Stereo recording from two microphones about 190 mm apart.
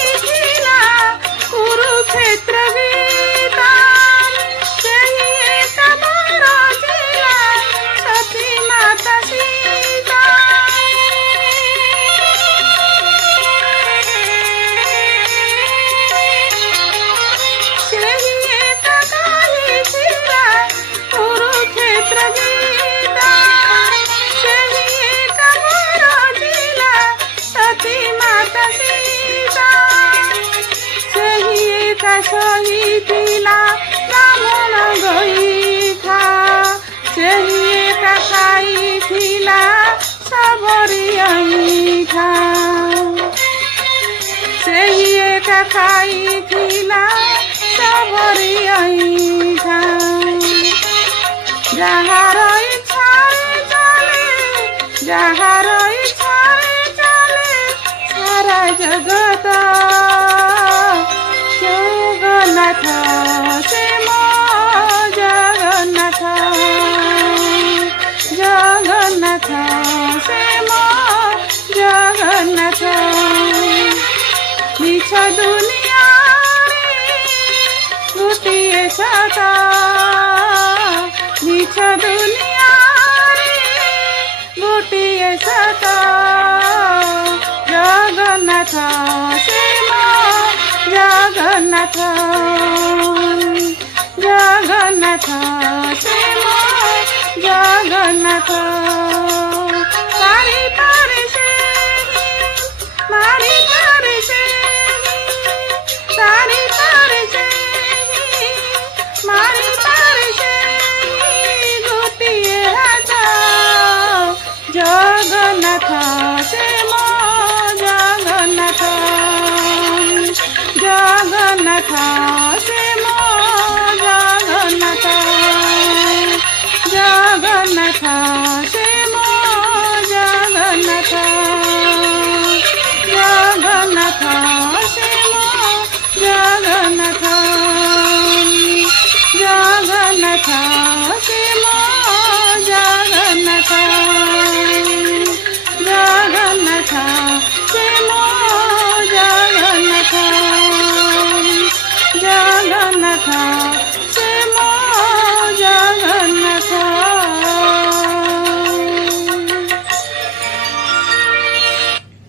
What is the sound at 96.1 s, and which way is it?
Music, 25° right (ahead or behind).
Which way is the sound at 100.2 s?
5° left (ahead or behind).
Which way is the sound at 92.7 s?
25° right (ahead or behind).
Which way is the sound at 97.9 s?
10° left (ahead or behind).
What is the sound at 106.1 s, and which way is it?
Music, 10° left (ahead or behind).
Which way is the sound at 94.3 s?
10° left (ahead or behind).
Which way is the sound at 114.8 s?
10° left (ahead or behind).